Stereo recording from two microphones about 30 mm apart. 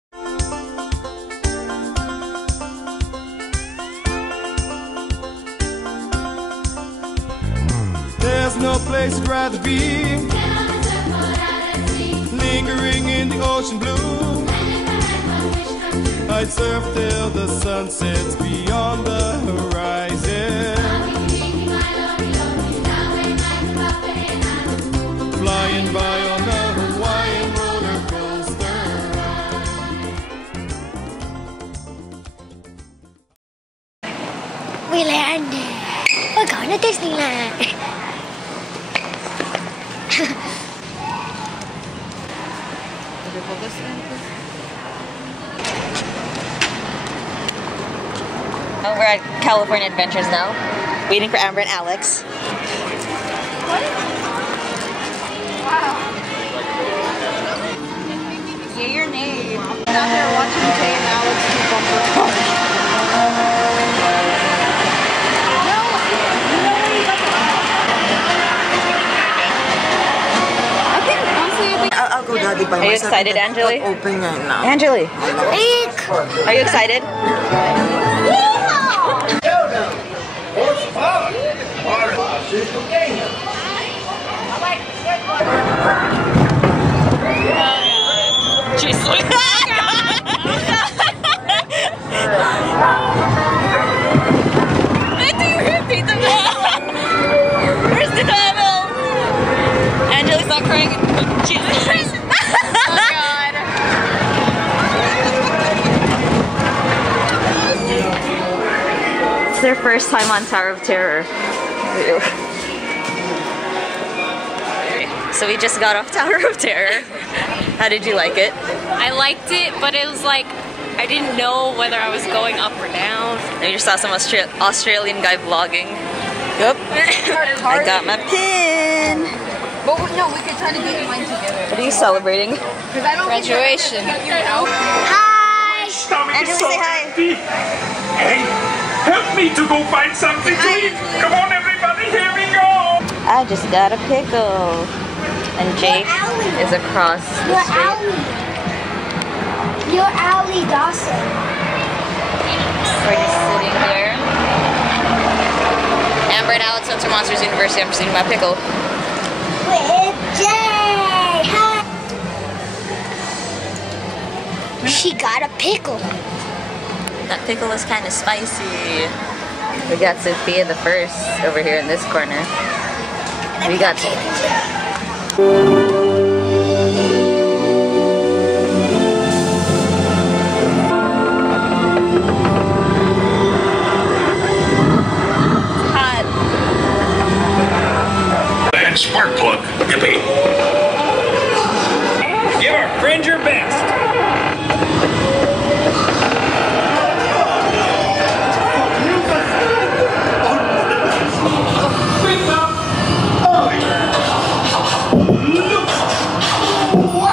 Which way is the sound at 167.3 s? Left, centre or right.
Centre.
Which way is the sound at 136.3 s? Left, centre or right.
Centre.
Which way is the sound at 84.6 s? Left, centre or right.
Left.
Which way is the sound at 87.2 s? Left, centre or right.
Centre.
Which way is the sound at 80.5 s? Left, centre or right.
Centre.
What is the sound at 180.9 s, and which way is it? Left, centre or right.
Music, left.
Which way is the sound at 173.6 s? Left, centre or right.
Right.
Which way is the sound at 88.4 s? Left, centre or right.
Centre.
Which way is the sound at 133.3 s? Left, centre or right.
Centre.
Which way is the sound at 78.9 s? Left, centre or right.
Right.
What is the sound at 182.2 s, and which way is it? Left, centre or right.
Music, centre.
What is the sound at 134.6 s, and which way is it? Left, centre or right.
Music, centre.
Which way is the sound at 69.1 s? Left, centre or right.
Centre.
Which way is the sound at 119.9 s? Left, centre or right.
Centre.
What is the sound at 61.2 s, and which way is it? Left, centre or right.
Vehicle, centre.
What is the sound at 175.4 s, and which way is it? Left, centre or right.
Speech, centre.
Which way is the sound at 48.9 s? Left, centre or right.
Centre.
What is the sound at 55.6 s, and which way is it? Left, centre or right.
Clip-clop, left.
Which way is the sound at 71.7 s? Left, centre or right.
Centre.